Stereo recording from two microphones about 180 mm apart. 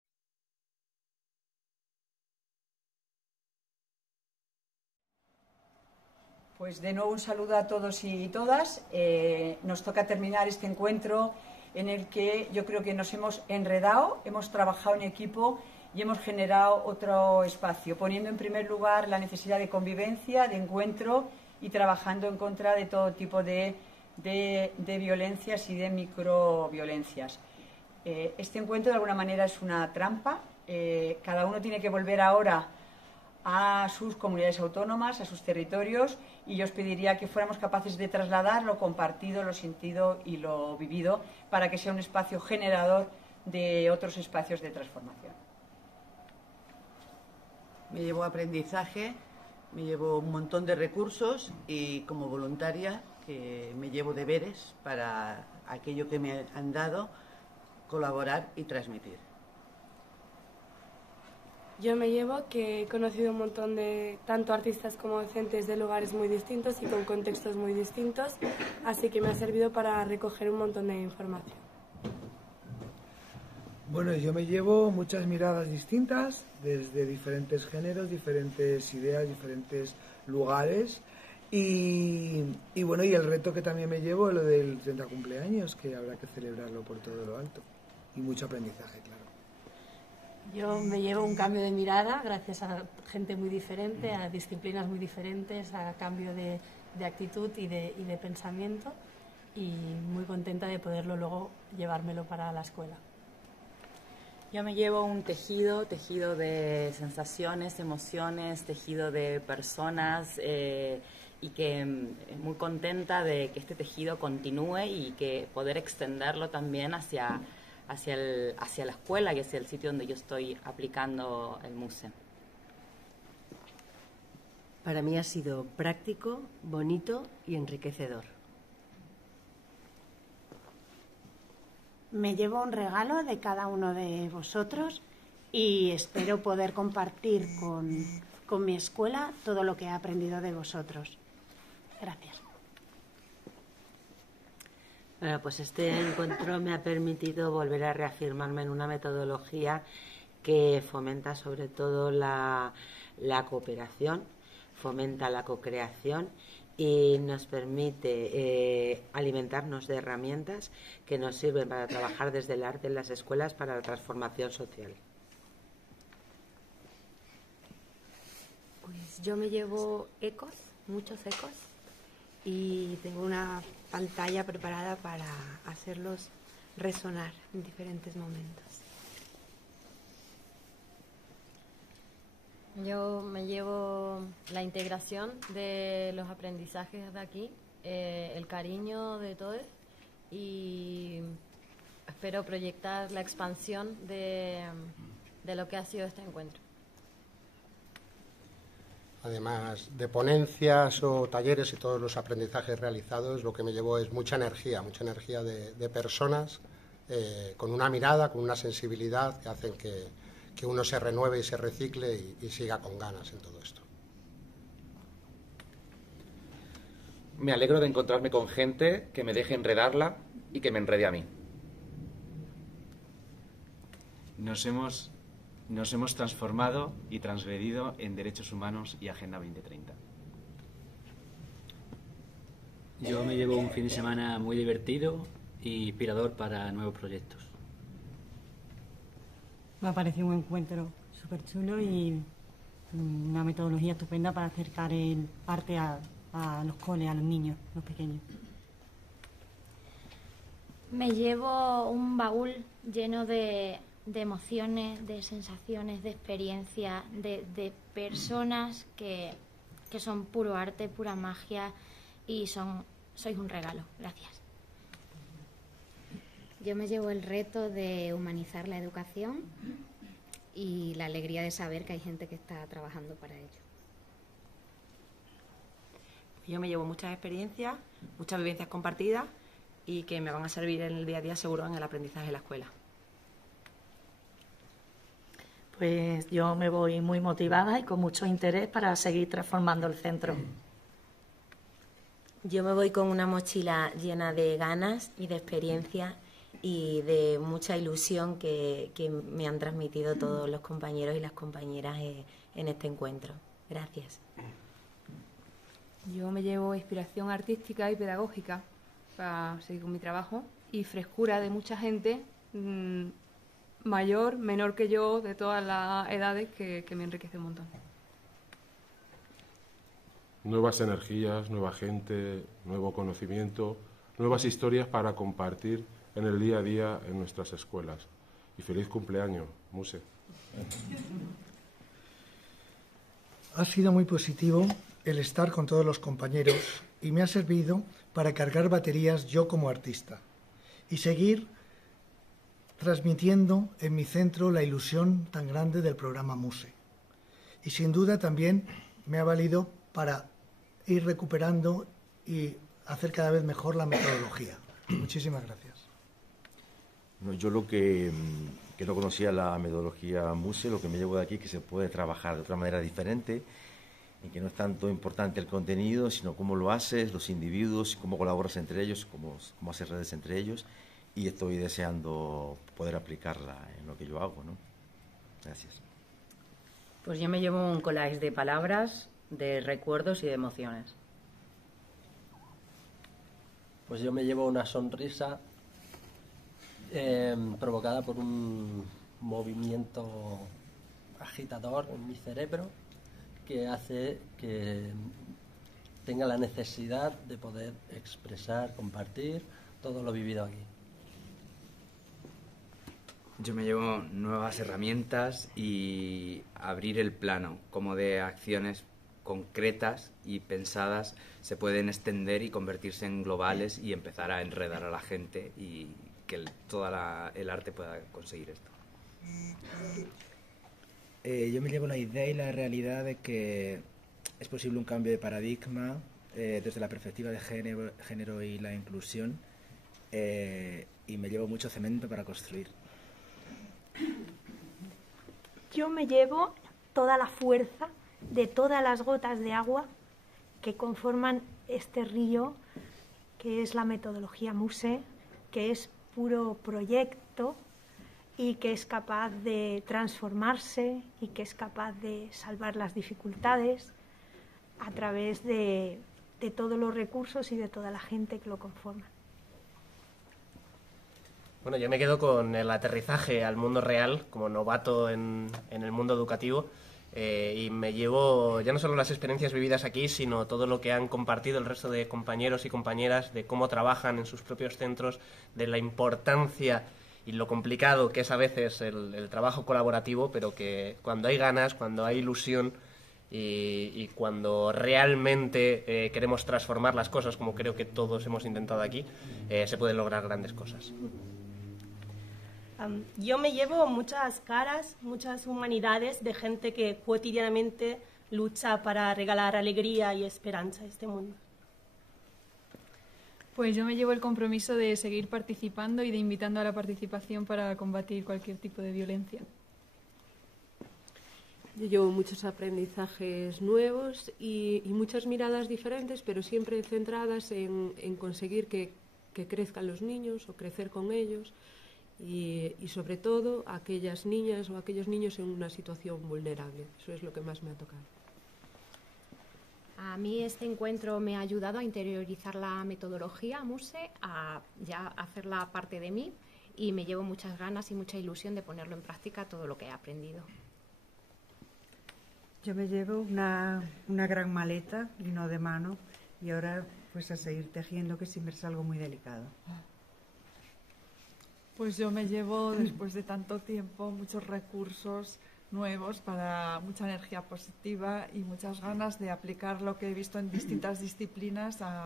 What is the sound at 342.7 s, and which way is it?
Speech, 5° right (ahead or behind).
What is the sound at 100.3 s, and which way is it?
Speech, 10° right (ahead or behind).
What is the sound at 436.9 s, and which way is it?
A woman's voice, 10° right (ahead or behind).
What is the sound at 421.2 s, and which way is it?
Speech, centre (ahead or behind).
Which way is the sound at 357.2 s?
Centre (ahead or behind).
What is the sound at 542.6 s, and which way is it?
Speech, 5° right (ahead or behind).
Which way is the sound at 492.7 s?
Centre (ahead or behind).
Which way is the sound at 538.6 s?
Centre (ahead or behind).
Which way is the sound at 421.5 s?
5° right (ahead or behind).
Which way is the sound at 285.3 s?
Centre (ahead or behind).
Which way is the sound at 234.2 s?
5° right (ahead or behind).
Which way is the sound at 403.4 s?
Centre (ahead or behind).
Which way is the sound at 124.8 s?
15° right (ahead or behind).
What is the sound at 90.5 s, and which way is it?
A man's voice, 5° right (ahead or behind).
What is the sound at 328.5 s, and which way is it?
Speech, 5° right (ahead or behind).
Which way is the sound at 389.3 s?
Centre (ahead or behind).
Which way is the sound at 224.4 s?
Centre (ahead or behind).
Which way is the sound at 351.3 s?
Centre (ahead or behind).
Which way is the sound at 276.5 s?
5° right (ahead or behind).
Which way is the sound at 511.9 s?
10° right (ahead or behind).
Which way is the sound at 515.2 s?
5° right (ahead or behind).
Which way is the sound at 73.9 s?
Centre (ahead or behind).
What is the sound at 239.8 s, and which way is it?
A man's voice, centre (ahead or behind).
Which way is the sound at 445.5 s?
Centre (ahead or behind).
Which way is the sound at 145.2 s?
5° right (ahead or behind).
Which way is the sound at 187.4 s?
10° right (ahead or behind).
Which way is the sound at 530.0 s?
Centre (ahead or behind).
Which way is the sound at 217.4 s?
5° right (ahead or behind).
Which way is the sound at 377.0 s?
5° right (ahead or behind).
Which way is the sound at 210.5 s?
Centre (ahead or behind).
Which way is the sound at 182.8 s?
15° right (ahead or behind).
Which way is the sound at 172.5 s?
10° right (ahead or behind).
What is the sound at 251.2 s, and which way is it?
A woman's voice, 15° right (ahead or behind).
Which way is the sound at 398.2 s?
Centre (ahead or behind).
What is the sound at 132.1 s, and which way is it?
Speech, 10° right (ahead or behind).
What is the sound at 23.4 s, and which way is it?
Speech, 5° right (ahead or behind).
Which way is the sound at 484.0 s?
5° right (ahead or behind).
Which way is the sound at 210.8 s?
Centre (ahead or behind).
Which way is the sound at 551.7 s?
5° right (ahead or behind).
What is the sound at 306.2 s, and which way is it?
Speech, centre (ahead or behind).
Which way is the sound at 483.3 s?
5° right (ahead or behind).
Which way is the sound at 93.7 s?
15° right (ahead or behind).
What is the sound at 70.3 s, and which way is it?
A man's voice, 10° right (ahead or behind).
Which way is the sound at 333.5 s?
10° right (ahead or behind).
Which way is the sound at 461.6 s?
5° right (ahead or behind).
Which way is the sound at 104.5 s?
10° right (ahead or behind).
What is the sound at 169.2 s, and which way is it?
Speech, 10° right (ahead or behind).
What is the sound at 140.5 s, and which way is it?
Speech, 5° right (ahead or behind).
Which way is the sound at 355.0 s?
5° right (ahead or behind).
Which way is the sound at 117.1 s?
5° right (ahead or behind).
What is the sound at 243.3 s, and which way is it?
A woman's voice, 5° right (ahead or behind).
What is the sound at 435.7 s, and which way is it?
Speech, 5° left (ahead or behind).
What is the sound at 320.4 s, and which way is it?
Speech, 10° right (ahead or behind).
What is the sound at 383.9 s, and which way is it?
Speech, 5° right (ahead or behind).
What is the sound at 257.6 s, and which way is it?
A woman's voice, centre (ahead or behind).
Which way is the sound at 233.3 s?
5° right (ahead or behind).